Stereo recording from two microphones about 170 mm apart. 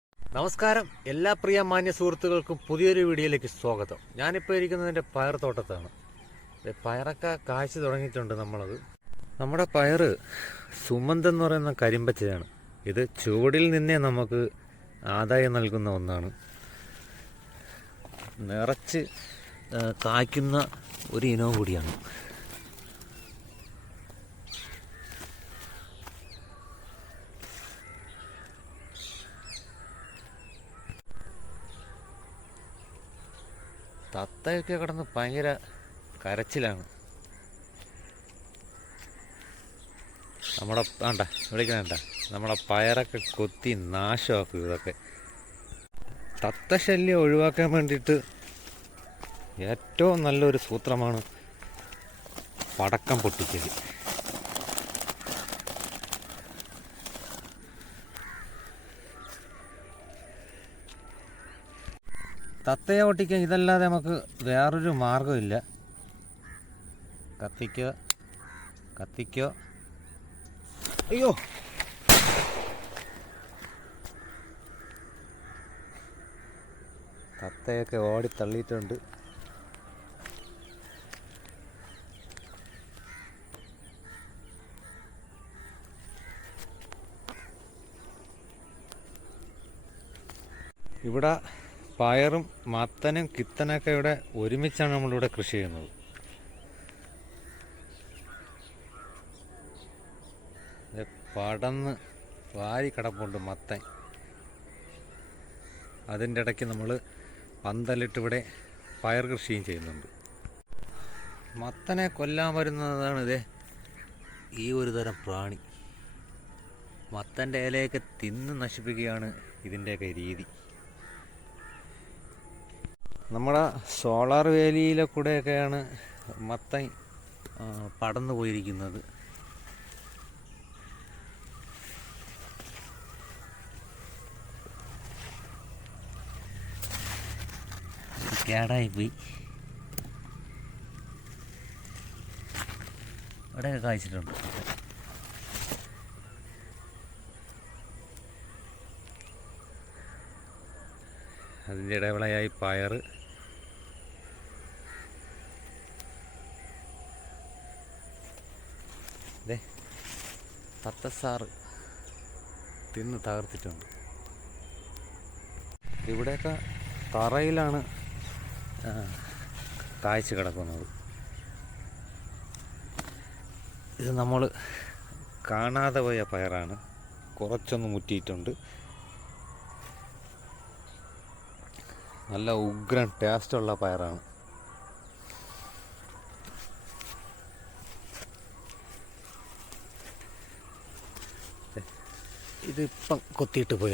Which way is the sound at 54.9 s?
20° right (ahead or behind).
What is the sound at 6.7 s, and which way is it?
Speech, 5° left (ahead or behind).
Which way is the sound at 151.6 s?
5° right (ahead or behind).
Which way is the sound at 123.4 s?
Centre (ahead or behind).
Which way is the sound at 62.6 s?
Centre (ahead or behind).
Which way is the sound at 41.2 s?
5° right (ahead or behind).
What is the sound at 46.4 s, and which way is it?
Speech, 5° right (ahead or behind).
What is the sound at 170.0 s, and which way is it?
Speech, 10° right (ahead or behind).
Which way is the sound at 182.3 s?
Centre (ahead or behind).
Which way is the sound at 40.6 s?
15° left (ahead or behind).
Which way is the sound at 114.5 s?
Centre (ahead or behind).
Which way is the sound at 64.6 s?
Centre (ahead or behind).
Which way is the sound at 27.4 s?
20° right (ahead or behind).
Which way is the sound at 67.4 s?
Centre (ahead or behind).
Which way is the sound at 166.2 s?
5° right (ahead or behind).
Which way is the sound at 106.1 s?
Centre (ahead or behind).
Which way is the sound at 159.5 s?
20° right (ahead or behind).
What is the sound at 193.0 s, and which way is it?
Speech, 15° left (ahead or behind).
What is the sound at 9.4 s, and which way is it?
Speech, 10° right (ahead or behind).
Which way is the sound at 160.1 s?
Centre (ahead or behind).